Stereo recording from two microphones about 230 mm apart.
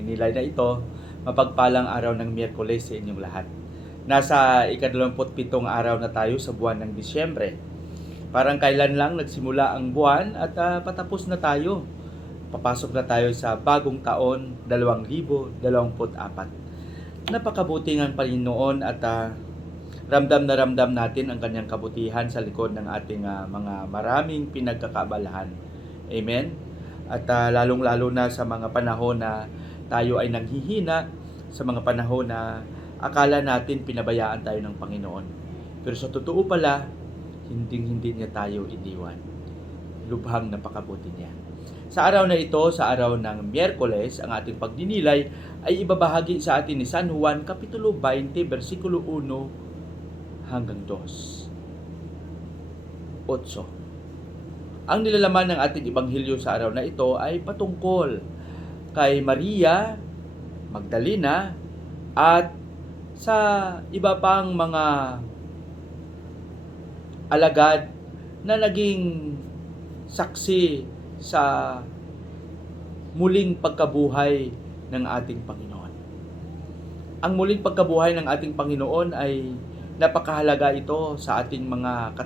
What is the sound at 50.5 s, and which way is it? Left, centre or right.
A man's voice, centre.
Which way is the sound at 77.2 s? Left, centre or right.
Centre.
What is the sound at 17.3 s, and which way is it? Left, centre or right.
Speech, centre.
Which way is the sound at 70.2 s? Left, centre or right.
Centre.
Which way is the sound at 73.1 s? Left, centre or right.
Centre.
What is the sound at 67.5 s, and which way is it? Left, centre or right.
Speech, centre.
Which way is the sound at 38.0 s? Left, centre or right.
Centre.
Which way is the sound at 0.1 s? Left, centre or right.
Centre.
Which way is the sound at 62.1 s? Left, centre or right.
Centre.